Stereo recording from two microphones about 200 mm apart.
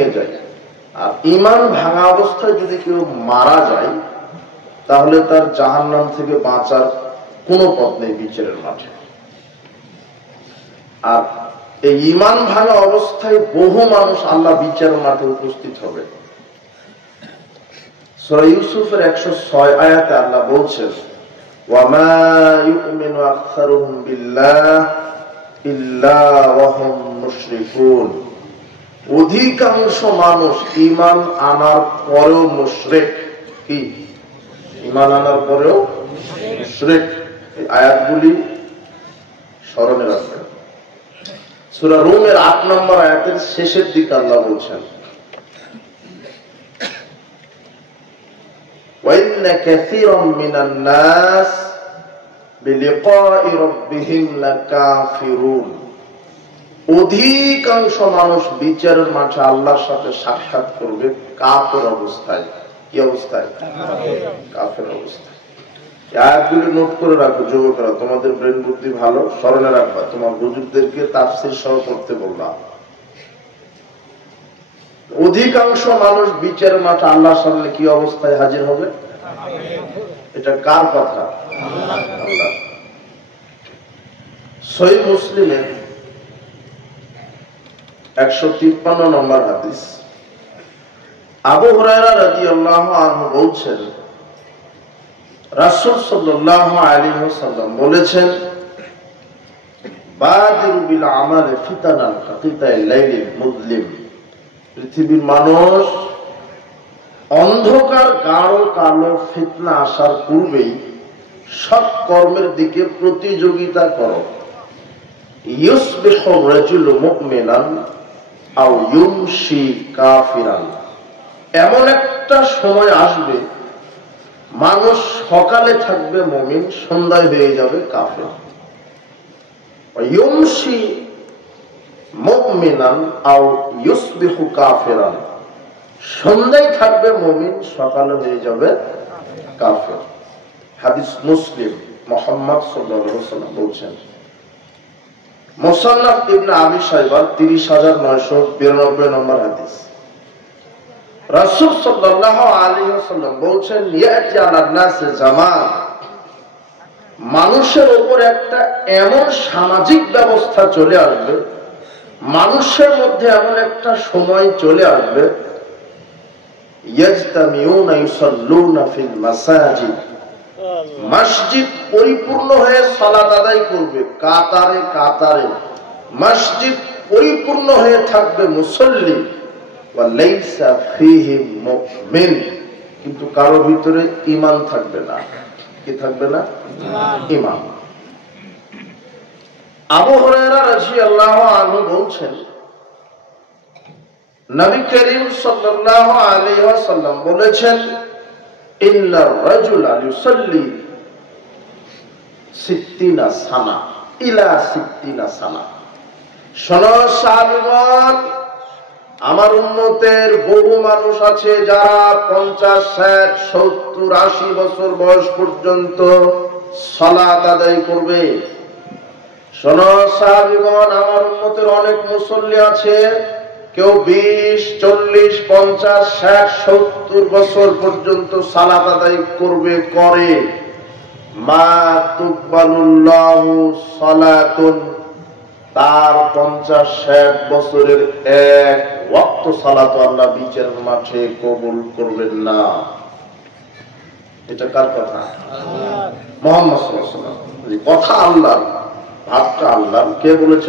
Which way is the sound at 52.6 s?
15° left (ahead or behind).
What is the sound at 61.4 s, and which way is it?
Speech, 15° left (ahead or behind).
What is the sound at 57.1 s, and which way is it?
Speech, 15° left (ahead or behind).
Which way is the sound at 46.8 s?
55° right (ahead or behind).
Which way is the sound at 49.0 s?
15° left (ahead or behind).